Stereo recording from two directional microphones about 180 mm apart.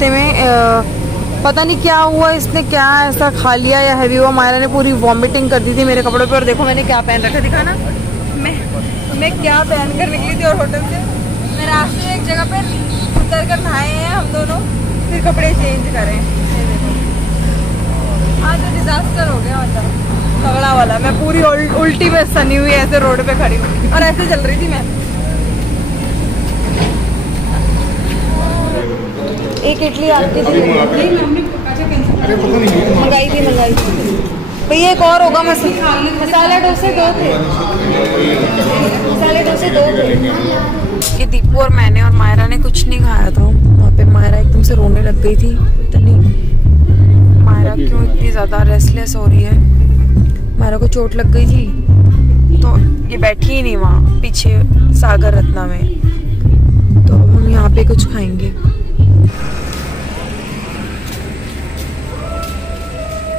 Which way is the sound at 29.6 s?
30° right (ahead or behind).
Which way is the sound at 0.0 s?
15° right (ahead or behind).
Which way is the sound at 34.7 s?
5° left (ahead or behind).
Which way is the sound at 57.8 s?
Centre (ahead or behind).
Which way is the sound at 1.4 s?
20° right (ahead or behind).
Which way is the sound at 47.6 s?
15° right (ahead or behind).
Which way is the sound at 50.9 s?
Centre (ahead or behind).